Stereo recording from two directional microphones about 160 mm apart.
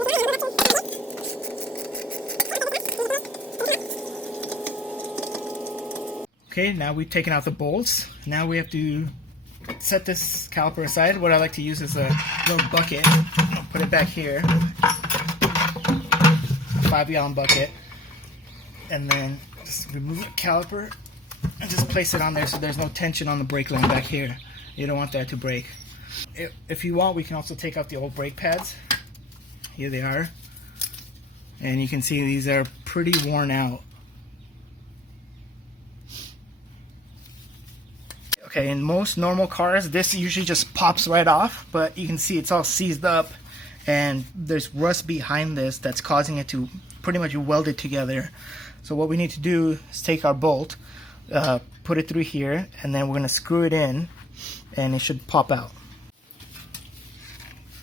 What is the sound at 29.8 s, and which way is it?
Speech, 80° left.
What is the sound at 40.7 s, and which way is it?
Speech, 10° right (ahead or behind).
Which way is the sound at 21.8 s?
70° left (ahead or behind).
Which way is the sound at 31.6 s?
90° left.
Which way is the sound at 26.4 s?
85° left.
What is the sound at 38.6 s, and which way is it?
Speech, 5° left (ahead or behind).